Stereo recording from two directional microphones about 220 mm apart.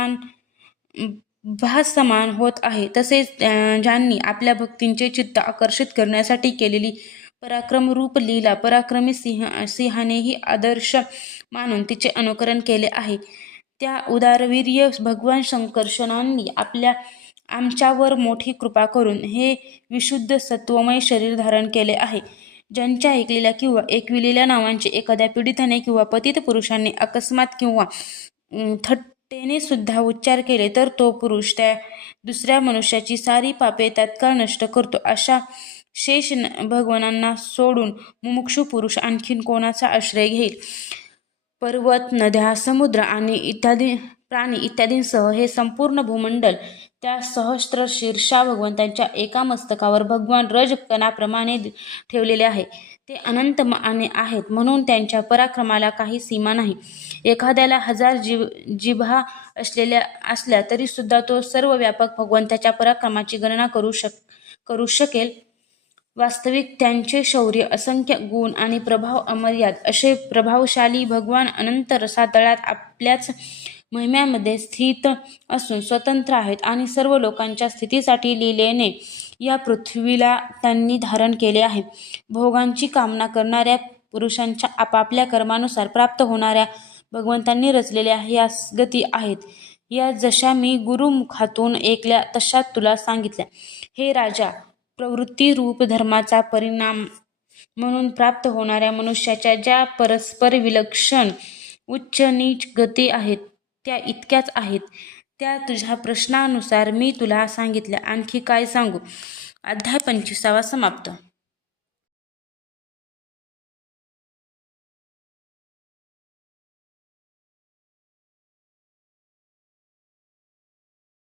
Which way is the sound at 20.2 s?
40° left (ahead or behind).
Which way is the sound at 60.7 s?
35° left (ahead or behind).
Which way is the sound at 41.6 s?
35° left (ahead or behind).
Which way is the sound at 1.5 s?
45° left (ahead or behind).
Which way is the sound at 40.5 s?
35° left (ahead or behind).